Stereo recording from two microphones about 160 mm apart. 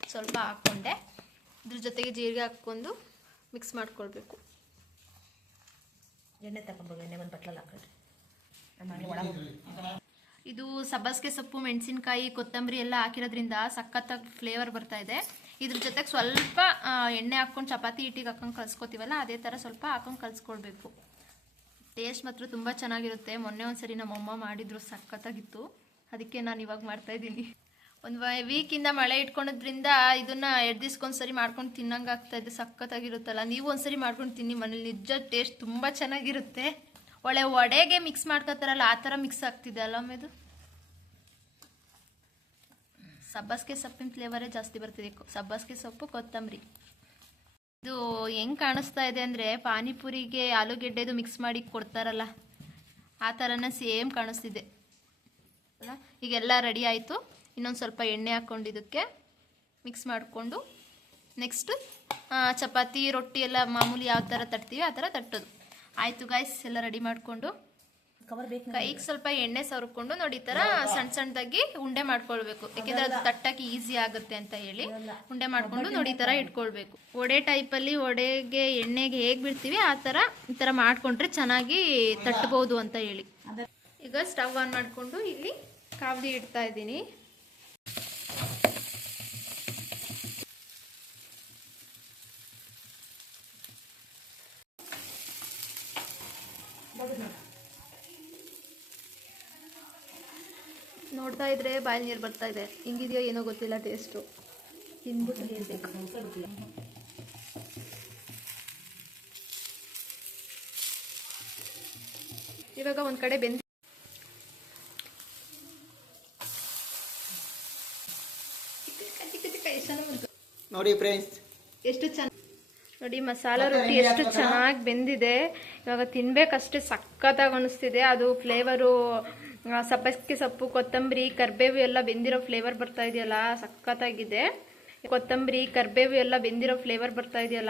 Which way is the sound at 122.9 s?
5° right (ahead or behind).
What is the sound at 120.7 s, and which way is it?
A man's voice, 5° right (ahead or behind).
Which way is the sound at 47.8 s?
5° right (ahead or behind).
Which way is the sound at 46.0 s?
5° right (ahead or behind).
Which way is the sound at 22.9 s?
5° right (ahead or behind).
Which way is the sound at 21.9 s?
5° right (ahead or behind).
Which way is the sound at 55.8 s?
Centre (ahead or behind).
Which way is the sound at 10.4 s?
5° right (ahead or behind).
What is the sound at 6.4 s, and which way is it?
Speech, centre (ahead or behind).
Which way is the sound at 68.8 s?
Centre (ahead or behind).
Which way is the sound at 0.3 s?
Centre (ahead or behind).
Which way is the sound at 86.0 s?
5° left (ahead or behind).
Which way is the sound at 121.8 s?
50° left (ahead or behind).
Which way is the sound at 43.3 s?
5° right (ahead or behind).